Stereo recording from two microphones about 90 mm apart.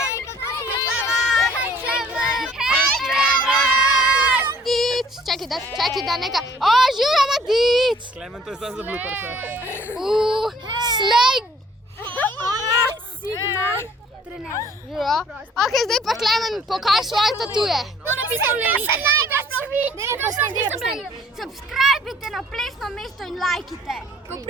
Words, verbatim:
Czekaj, da, czekaj, Danego. O, Žiura má dít. Clement, to je zase blooper. Uh, Slay. On je Sigma trenér. Jo. Ok, zdaj pa Clement, pokaž svoje tatuje. To napisal Lili. To se največ profi. Ne, ne, poslednji, poslednji. Subscribite na Plesno mesto in lajkite.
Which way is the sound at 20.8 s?
5° right (ahead or behind).